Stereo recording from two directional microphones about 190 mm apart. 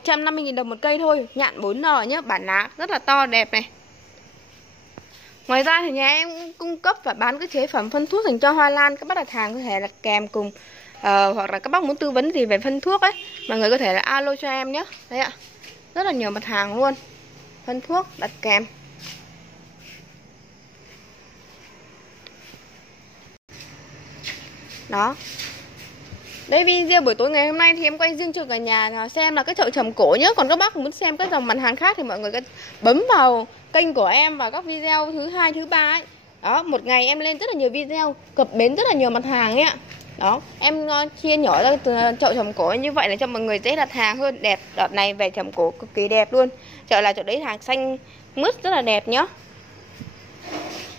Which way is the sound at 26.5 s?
35° left (ahead or behind).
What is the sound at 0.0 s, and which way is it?
A woman's voice, 25° left (ahead or behind).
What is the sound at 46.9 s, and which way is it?
A woman's voice, centre (ahead or behind).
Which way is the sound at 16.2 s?
10° left (ahead or behind).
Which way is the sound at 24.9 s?
15° left (ahead or behind).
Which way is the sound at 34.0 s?
30° left (ahead or behind).